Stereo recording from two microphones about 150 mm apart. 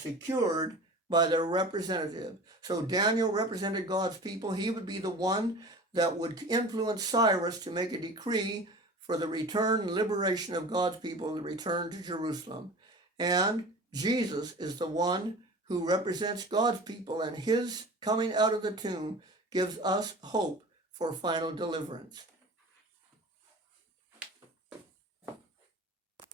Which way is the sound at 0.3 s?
25° right (ahead or behind).